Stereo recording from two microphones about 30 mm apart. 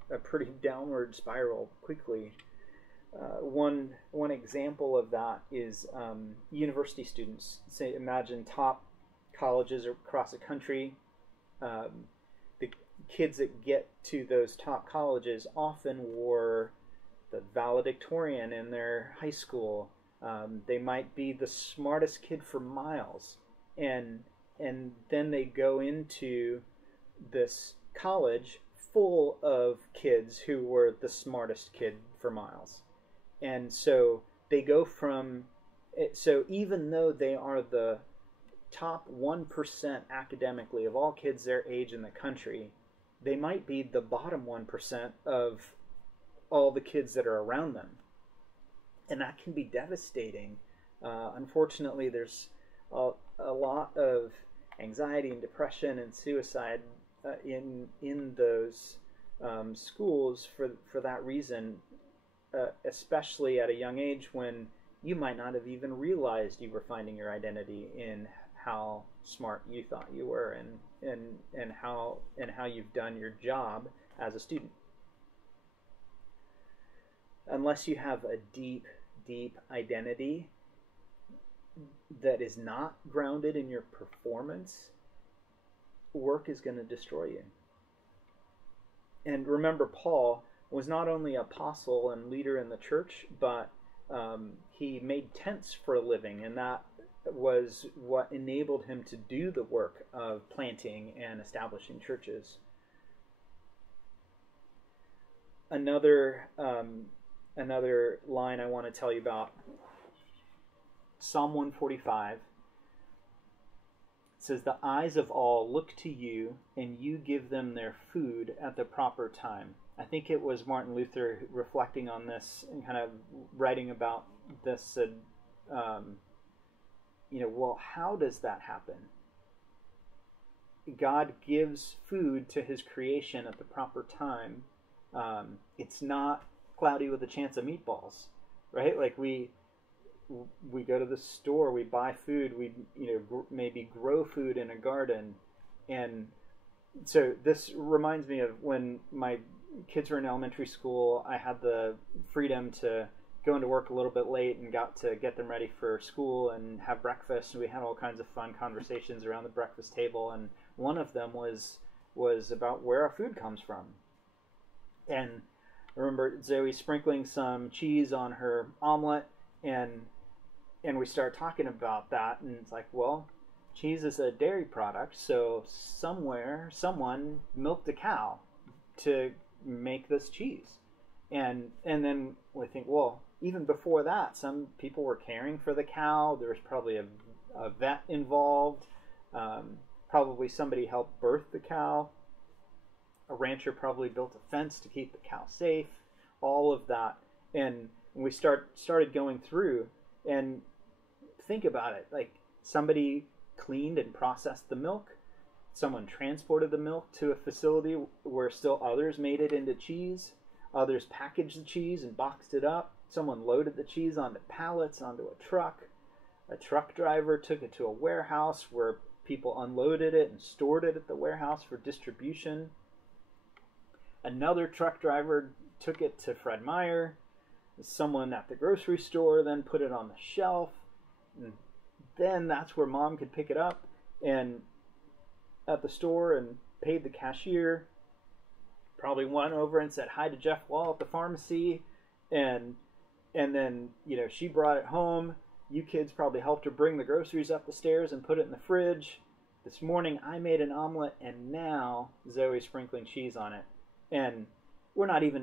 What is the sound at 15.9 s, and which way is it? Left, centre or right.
Speech, right.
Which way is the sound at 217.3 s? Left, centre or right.
Right.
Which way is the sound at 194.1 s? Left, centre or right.
Right.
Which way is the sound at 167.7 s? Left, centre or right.
Right.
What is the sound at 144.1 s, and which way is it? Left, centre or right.
Speech, right.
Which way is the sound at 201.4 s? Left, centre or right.
Right.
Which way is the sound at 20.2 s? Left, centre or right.
Right.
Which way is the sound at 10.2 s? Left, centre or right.
Right.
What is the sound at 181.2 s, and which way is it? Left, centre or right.
Speech, right.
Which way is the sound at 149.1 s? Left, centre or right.
Right.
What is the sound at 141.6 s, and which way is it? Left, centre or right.
Speech, right.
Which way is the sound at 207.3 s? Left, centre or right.
Right.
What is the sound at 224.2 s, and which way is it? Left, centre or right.
Speech, right.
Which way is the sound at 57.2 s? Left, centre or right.
Right.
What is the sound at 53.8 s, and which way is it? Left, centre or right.
Speech, right.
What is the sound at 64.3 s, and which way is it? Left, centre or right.
Speech, right.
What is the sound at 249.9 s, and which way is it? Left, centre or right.
Speech, right.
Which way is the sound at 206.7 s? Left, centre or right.
Right.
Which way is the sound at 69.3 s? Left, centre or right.
Right.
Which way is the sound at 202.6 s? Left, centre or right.
Right.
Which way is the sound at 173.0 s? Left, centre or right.
Right.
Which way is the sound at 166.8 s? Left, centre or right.
Right.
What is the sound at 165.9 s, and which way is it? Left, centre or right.
Speech, right.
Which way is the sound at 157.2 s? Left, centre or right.
Right.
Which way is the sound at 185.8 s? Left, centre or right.
Right.